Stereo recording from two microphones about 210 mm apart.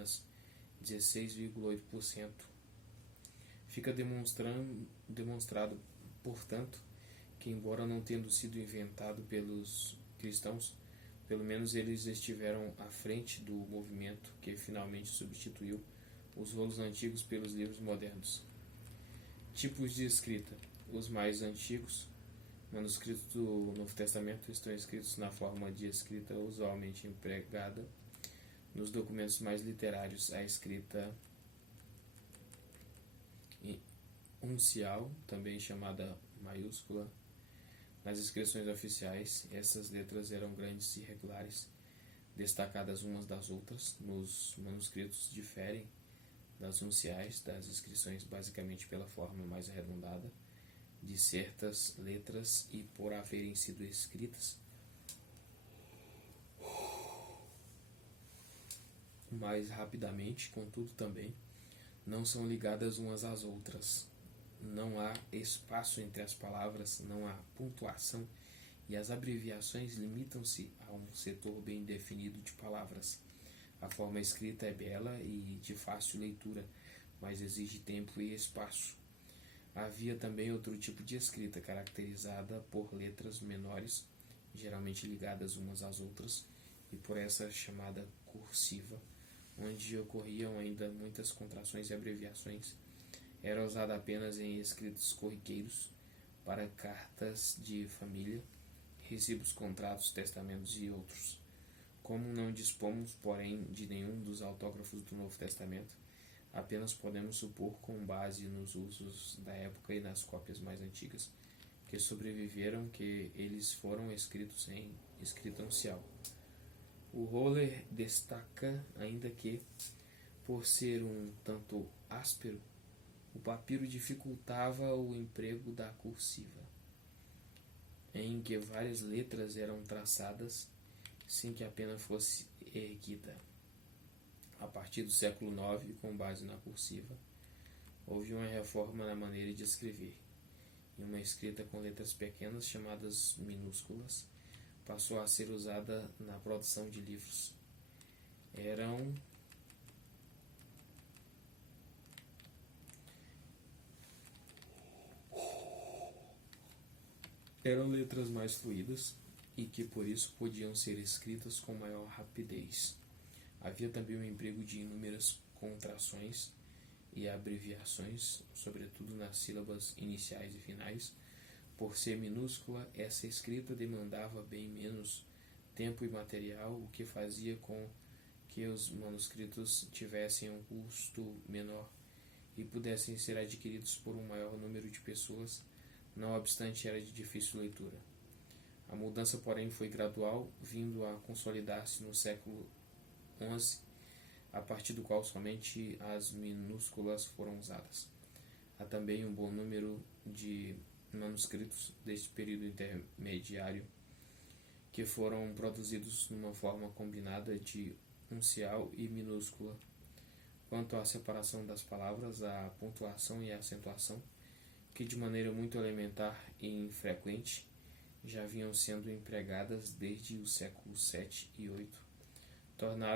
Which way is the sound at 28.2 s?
55° right (ahead or behind).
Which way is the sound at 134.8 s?
55° right (ahead or behind).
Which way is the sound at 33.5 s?
55° right (ahead or behind).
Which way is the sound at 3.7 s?
55° right (ahead or behind).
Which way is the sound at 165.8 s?
55° right (ahead or behind).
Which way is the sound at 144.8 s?
55° right (ahead or behind).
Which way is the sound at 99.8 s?
55° right (ahead or behind).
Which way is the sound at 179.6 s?
55° right (ahead or behind).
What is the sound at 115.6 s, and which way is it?
Speech, 55° right (ahead or behind).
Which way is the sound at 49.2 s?
70° right (ahead or behind).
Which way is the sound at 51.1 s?
55° right (ahead or behind).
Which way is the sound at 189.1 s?
55° right (ahead or behind).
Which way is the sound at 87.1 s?
55° right (ahead or behind).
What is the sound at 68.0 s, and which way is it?
Speech, 55° right (ahead or behind).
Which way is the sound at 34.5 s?
55° right (ahead or behind).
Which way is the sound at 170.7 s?
55° right (ahead or behind).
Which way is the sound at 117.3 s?
55° right (ahead or behind).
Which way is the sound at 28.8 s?
55° right (ahead or behind).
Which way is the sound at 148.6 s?
55° right (ahead or behind).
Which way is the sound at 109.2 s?
55° right (ahead or behind).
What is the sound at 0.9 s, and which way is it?
Speech, 55° right (ahead or behind).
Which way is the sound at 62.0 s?
55° right (ahead or behind).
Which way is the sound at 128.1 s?
55° right (ahead or behind).